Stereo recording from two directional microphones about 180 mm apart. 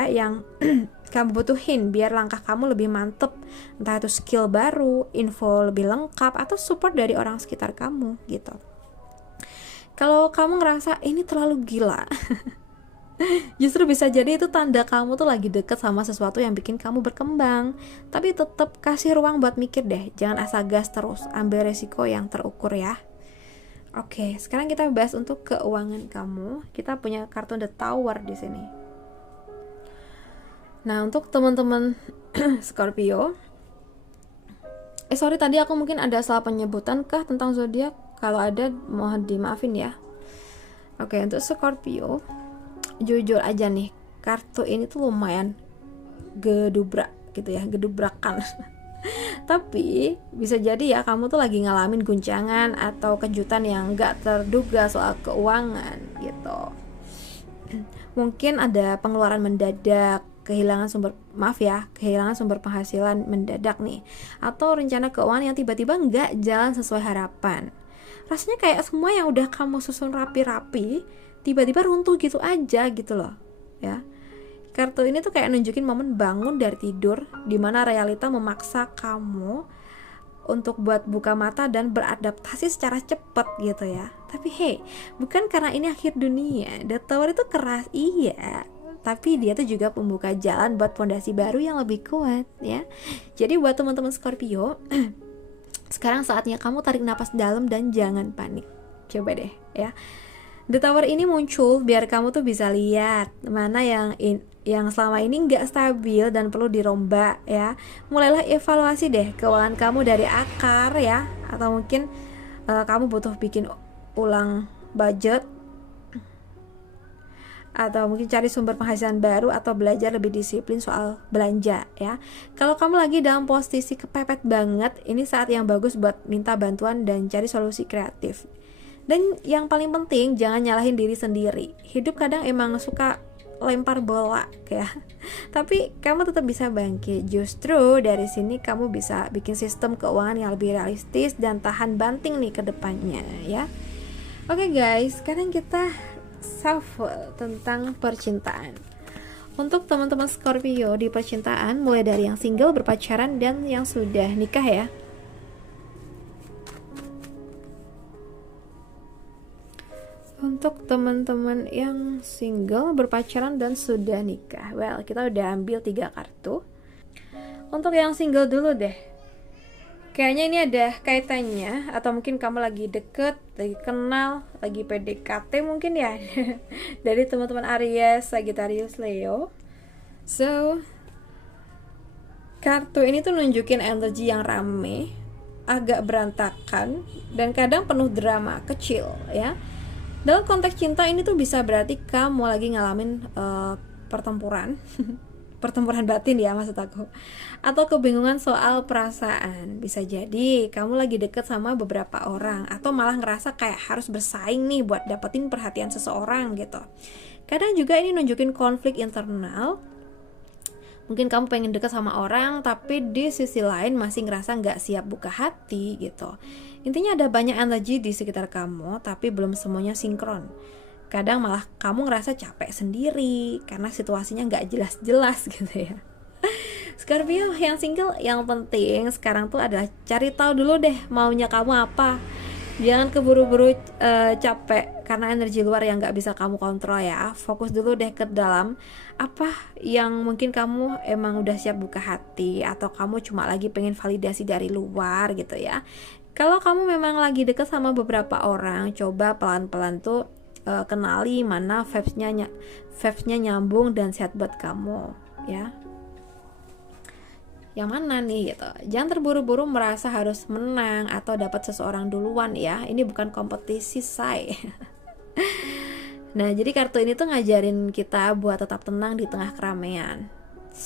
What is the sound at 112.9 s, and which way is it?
Speech, 45° left (ahead or behind).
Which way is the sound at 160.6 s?
40° right (ahead or behind).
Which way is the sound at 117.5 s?
40° left (ahead or behind).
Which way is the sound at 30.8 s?
20° left (ahead or behind).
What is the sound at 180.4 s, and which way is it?
A woman's voice, 25° left (ahead or behind).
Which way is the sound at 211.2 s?
35° left (ahead or behind).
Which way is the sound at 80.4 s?
50° left (ahead or behind).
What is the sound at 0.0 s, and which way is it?
A woman's voice, 40° left (ahead or behind).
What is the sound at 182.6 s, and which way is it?
Speech, 35° left (ahead or behind).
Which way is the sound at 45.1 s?
35° left (ahead or behind).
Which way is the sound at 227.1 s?
40° left (ahead or behind).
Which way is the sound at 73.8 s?
40° left (ahead or behind).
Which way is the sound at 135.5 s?
40° left (ahead or behind).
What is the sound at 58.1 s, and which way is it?
A woman's voice, 40° left (ahead or behind).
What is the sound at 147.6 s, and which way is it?
A woman's voice, 15° right (ahead or behind).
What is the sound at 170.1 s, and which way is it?
A woman's voice, centre (ahead or behind).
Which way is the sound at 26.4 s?
5° left (ahead or behind).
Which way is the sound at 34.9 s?
40° left (ahead or behind).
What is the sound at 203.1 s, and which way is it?
A woman's voice, 35° left (ahead or behind).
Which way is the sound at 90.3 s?
40° left (ahead or behind).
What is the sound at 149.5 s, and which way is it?
A woman's voice, 45° right (ahead or behind).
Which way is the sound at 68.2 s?
45° left (ahead or behind).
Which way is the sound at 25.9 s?
20° left (ahead or behind).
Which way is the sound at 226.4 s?
40° left (ahead or behind).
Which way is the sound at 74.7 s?
45° left (ahead or behind).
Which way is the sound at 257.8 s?
35° left (ahead or behind).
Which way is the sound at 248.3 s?
40° left (ahead or behind).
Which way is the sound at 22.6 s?
40° left (ahead or behind).